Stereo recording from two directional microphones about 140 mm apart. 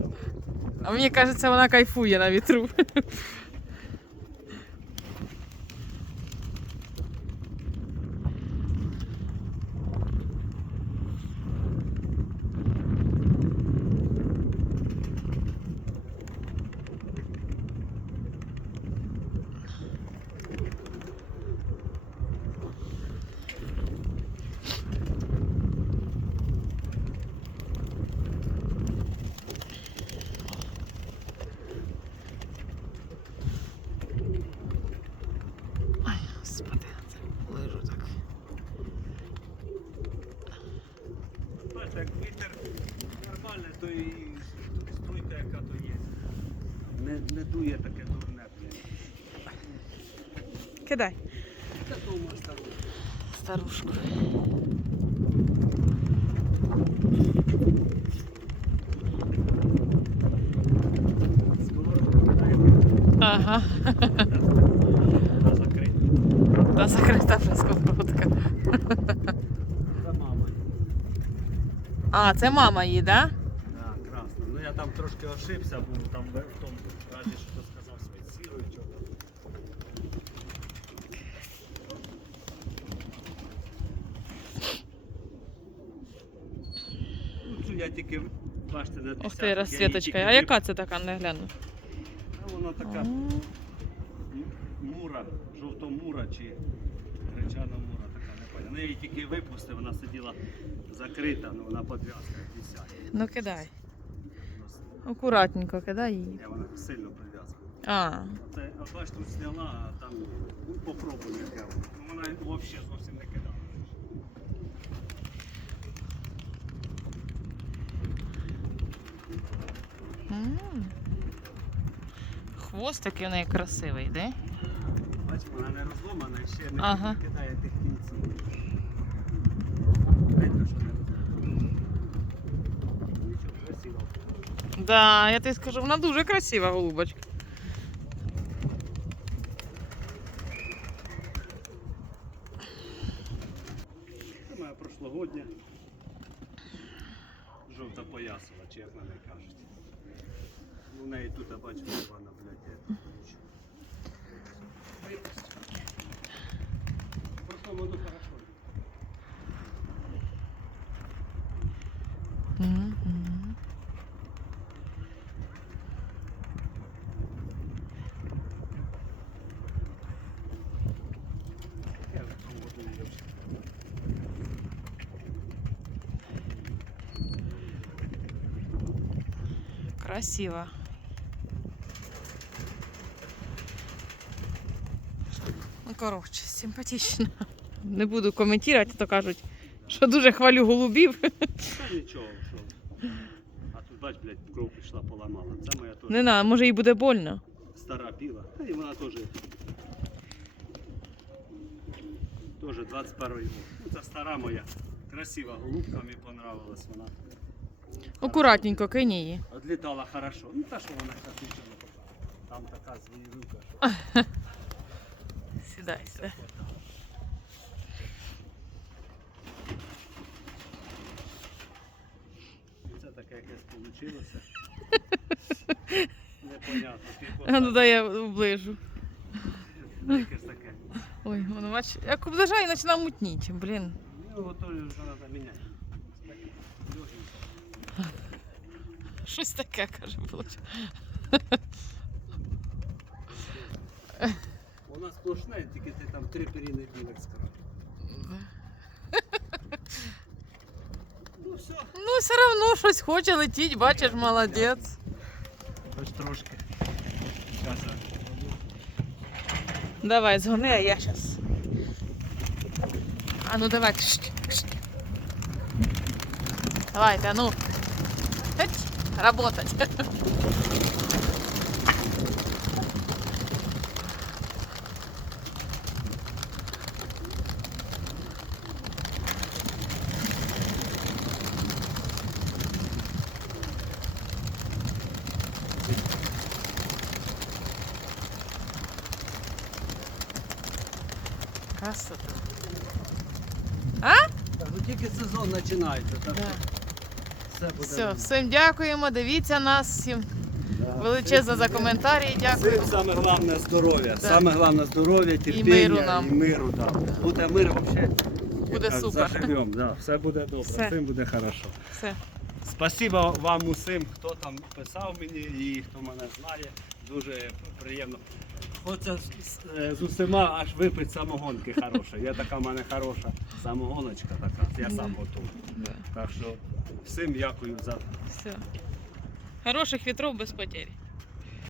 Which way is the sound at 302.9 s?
45° right (ahead or behind).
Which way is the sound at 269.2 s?
Centre (ahead or behind).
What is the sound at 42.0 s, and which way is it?
Vehicle, 10° left (ahead or behind).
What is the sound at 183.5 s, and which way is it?
Vehicle, 45° left (ahead or behind).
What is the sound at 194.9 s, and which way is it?
Speech, 5° right (ahead or behind).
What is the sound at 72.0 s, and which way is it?
Speech, centre (ahead or behind).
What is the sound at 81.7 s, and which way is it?
Bird, 50° right (ahead or behind).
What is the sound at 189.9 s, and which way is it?
Speech, 5° left (ahead or behind).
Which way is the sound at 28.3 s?
5° right (ahead or behind).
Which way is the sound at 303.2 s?
65° right (ahead or behind).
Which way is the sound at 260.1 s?
Centre (ahead or behind).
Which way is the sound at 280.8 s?
50° right (ahead or behind).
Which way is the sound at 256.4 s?
55° right (ahead or behind).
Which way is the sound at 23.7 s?
5° left (ahead or behind).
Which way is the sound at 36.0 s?
10° right (ahead or behind).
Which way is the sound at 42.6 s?
60° right (ahead or behind).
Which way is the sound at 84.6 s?
5° left (ahead or behind).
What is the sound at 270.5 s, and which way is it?
Boat, centre (ahead or behind).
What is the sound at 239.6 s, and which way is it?
Speech, centre (ahead or behind).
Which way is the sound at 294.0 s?
5° right (ahead or behind).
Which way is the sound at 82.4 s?
35° right (ahead or behind).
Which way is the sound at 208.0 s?
5° right (ahead or behind).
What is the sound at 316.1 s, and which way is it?
Speech, 45° left (ahead or behind).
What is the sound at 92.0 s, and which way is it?
Bird, 5° right (ahead or behind).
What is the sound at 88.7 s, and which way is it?
Speech, 10° left (ahead or behind).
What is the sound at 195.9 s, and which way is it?
Speech, 10° left (ahead or behind).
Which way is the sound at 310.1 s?
85° right.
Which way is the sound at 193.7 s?
5° right (ahead or behind).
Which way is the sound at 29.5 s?
50° right (ahead or behind).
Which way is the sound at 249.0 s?
10° right (ahead or behind).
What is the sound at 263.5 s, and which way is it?
Speech, 25° left (ahead or behind).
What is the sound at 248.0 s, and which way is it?
Livestock, 10° right (ahead or behind).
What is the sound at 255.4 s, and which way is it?
Bird, 45° right (ahead or behind).